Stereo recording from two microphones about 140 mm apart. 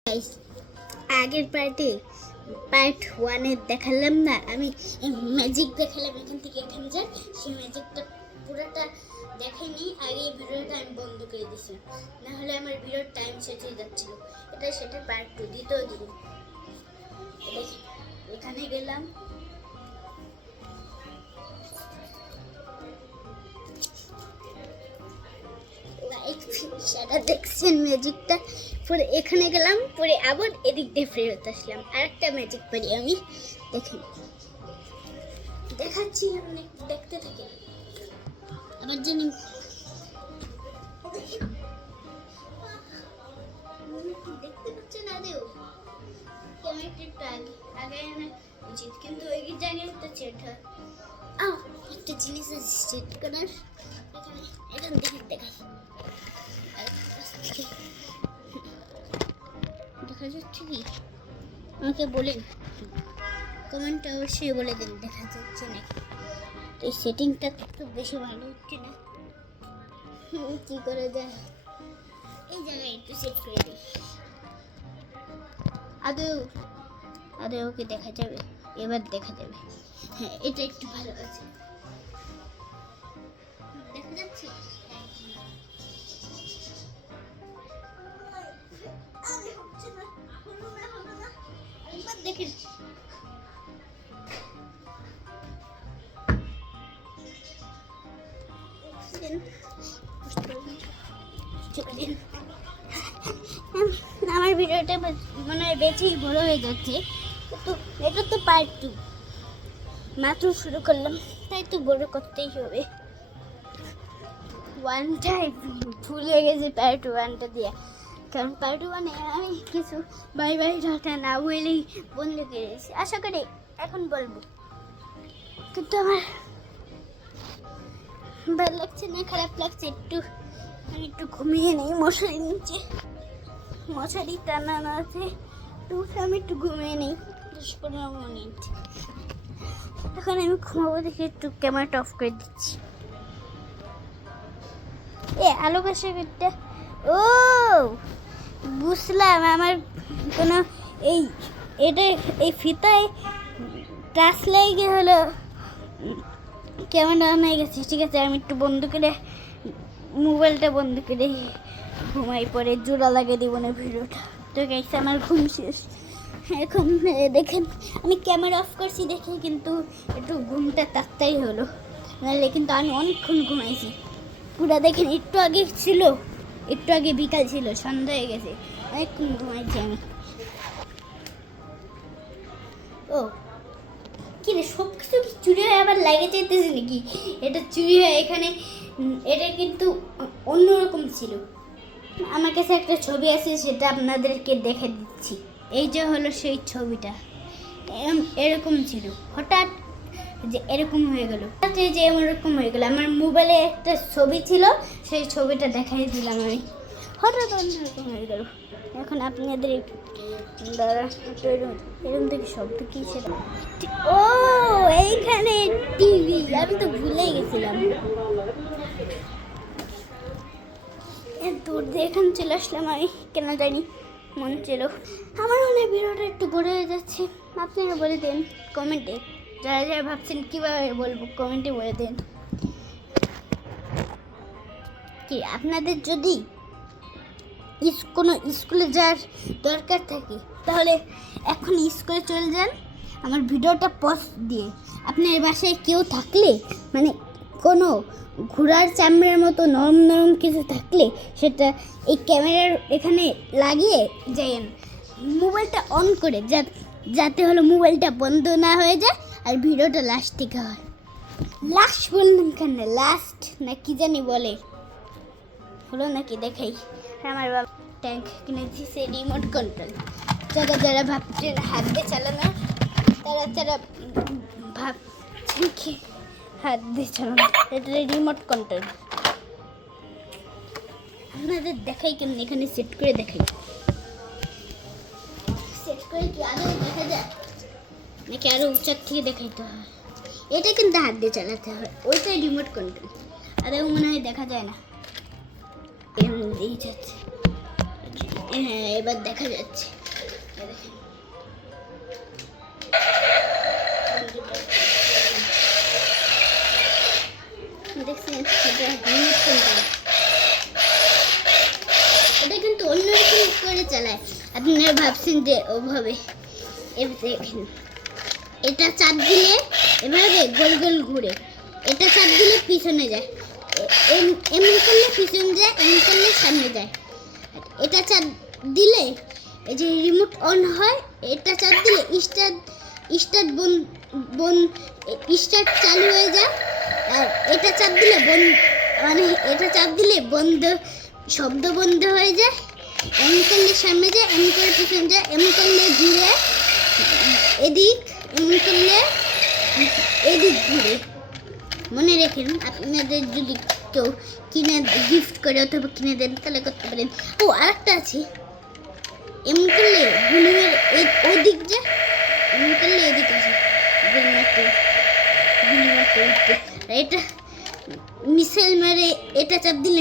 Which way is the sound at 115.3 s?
15° right (ahead or behind).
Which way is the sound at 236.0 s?
20° right (ahead or behind).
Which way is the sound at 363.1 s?
20° left (ahead or behind).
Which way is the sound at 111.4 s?
55° right (ahead or behind).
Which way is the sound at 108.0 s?
20° right (ahead or behind).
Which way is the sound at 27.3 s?
20° right (ahead or behind).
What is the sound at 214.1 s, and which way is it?
Speech, 5° right (ahead or behind).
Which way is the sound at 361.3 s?
35° right (ahead or behind).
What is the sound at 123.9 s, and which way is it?
Speech, 25° right (ahead or behind).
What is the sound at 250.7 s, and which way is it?
Speech, 35° right (ahead or behind).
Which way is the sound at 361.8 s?
20° left (ahead or behind).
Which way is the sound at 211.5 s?
20° right (ahead or behind).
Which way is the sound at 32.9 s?
30° right (ahead or behind).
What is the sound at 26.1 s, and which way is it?
Music, 25° right (ahead or behind).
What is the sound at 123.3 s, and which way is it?
A woman's voice, 15° right (ahead or behind).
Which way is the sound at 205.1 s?
Centre (ahead or behind).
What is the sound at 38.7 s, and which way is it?
Speech, 45° right (ahead or behind).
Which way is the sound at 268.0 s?
5° right (ahead or behind).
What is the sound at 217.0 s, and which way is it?
Speech, 45° right (ahead or behind).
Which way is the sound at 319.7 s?
25° left (ahead or behind).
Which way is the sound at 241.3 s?
10° right (ahead or behind).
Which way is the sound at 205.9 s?
20° left (ahead or behind).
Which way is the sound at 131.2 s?
20° right (ahead or behind).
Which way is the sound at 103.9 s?
20° right (ahead or behind).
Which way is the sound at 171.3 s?
20° right (ahead or behind).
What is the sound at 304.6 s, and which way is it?
Rub, 15° left (ahead or behind).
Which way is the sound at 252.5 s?
10° right (ahead or behind).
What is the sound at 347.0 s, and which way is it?
Sheep, 20° left (ahead or behind).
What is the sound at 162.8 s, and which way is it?
A woman's voice, 30° right (ahead or behind).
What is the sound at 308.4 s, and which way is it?
Sewing machine, 20° left (ahead or behind).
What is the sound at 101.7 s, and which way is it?
Music, 20° right (ahead or behind).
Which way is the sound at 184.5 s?
40° right (ahead or behind).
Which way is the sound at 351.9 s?
30° right (ahead or behind).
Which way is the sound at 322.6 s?
35° right (ahead or behind).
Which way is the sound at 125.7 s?
25° right (ahead or behind).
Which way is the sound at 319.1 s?
30° left (ahead or behind).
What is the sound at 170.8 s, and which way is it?
A child's voice, 60° right (ahead or behind).